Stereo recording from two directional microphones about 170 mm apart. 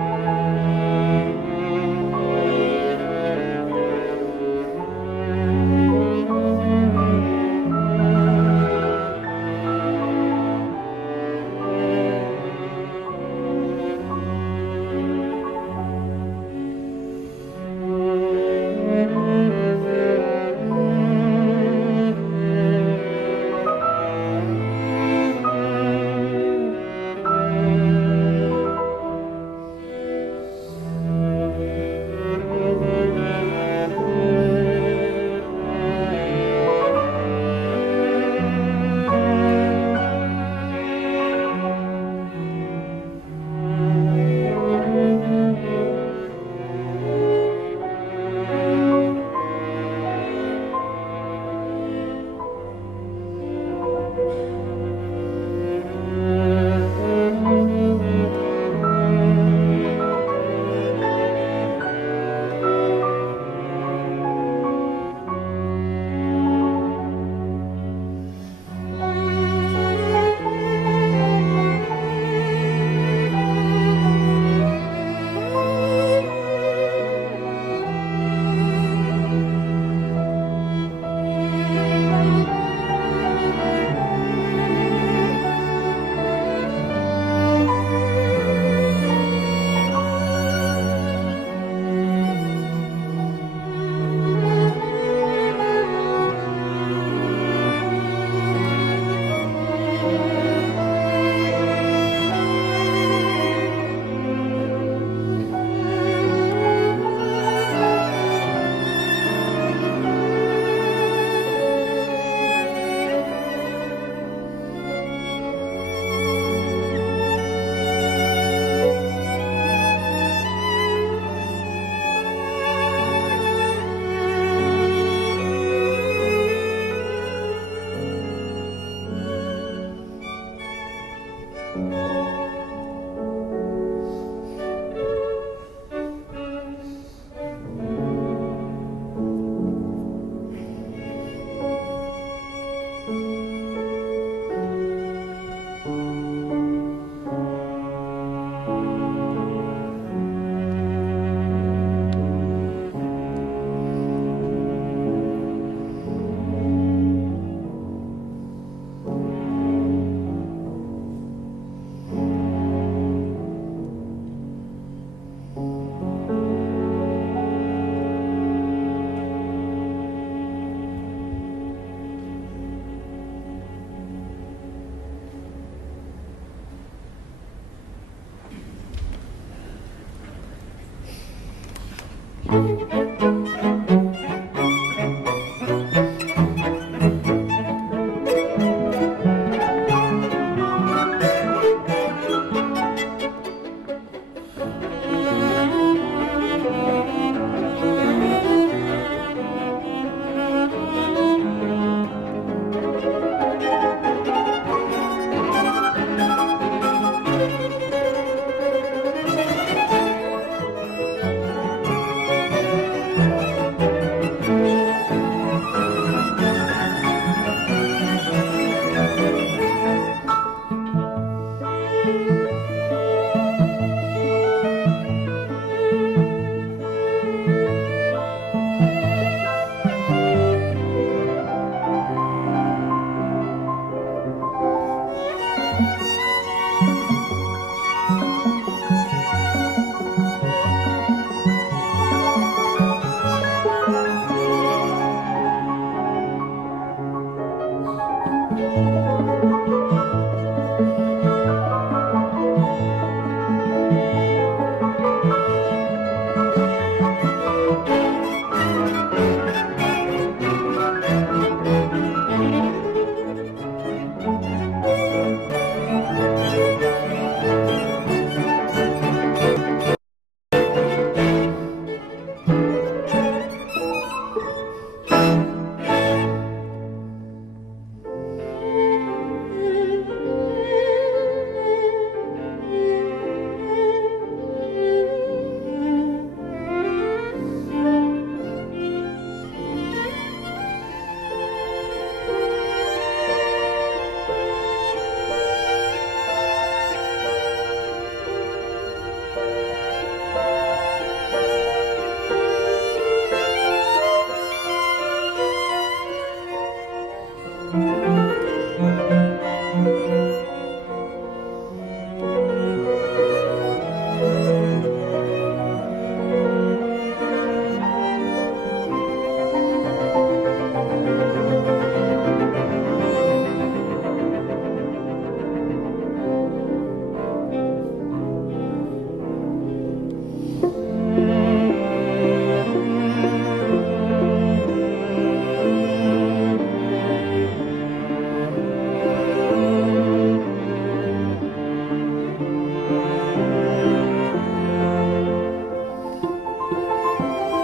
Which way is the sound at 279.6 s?
45° left (ahead or behind).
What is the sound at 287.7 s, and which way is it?
Music, 45° left (ahead or behind).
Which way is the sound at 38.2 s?
Centre (ahead or behind).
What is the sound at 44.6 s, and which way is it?
Cello, centre (ahead or behind).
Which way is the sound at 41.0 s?
45° left (ahead or behind).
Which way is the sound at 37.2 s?
5° right (ahead or behind).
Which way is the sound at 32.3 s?
Centre (ahead or behind).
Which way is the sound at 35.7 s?
5° right (ahead or behind).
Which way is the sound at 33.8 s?
5° right (ahead or behind).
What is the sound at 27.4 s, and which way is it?
Music, 5° right (ahead or behind).